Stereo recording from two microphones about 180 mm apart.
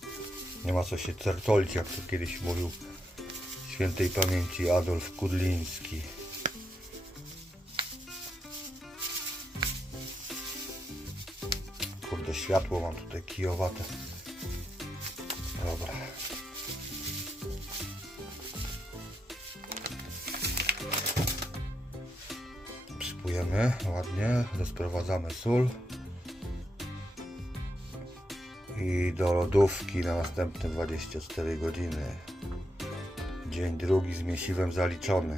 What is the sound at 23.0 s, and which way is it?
Speech, 5° right (ahead or behind).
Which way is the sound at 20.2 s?
65° right (ahead or behind).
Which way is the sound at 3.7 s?
Centre (ahead or behind).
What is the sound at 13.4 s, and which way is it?
Speech, 5° right (ahead or behind).